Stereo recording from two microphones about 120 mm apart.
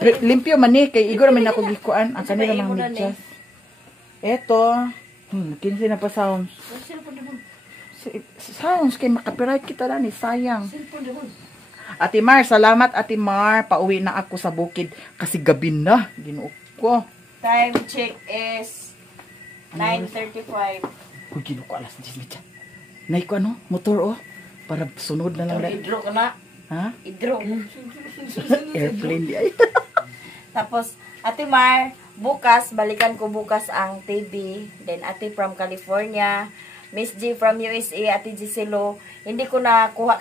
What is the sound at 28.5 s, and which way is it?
Speech, 10° left (ahead or behind).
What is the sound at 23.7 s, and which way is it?
Speech, 30° left (ahead or behind).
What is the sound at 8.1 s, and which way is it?
Speech, centre (ahead or behind).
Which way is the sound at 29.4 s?
5° right (ahead or behind).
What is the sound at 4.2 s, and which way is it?
Speech, 25° left (ahead or behind).